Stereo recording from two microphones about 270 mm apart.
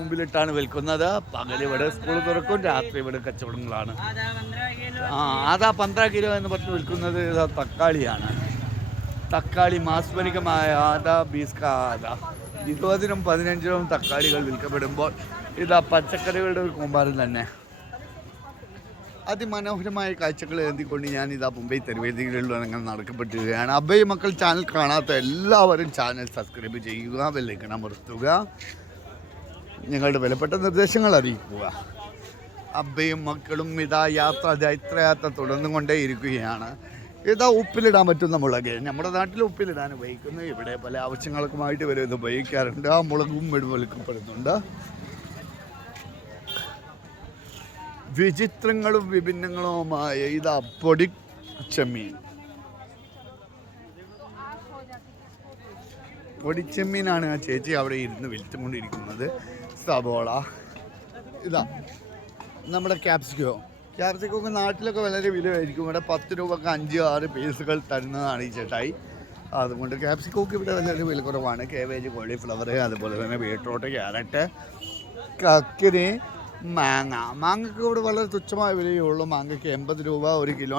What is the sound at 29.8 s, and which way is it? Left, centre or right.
Speech, centre.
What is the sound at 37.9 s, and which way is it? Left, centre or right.
Speech, centre.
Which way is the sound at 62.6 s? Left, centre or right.
Centre.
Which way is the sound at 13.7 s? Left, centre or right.
Centre.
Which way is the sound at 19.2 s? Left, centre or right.
Centre.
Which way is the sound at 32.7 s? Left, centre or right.
Centre.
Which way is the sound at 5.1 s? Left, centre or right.
Centre.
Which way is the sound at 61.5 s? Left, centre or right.
Centre.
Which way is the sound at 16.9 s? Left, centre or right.
Centre.